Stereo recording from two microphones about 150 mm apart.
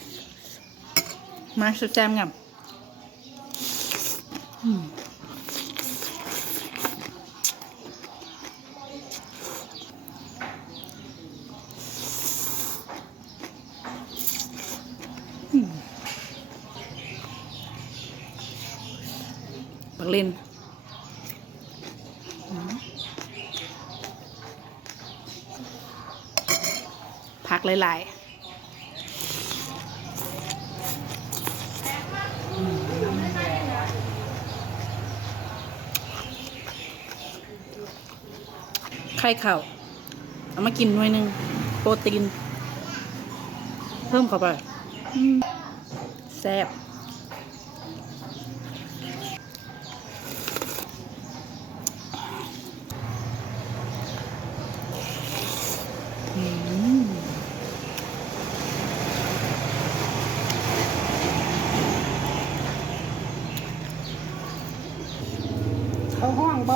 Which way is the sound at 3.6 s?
15° left (ahead or behind).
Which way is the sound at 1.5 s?
15° left (ahead or behind).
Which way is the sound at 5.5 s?
15° left (ahead or behind).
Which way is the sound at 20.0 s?
15° left (ahead or behind).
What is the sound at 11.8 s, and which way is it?
Sanding, 15° left (ahead or behind).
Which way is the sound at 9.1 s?
10° left (ahead or behind).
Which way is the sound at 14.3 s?
5° left (ahead or behind).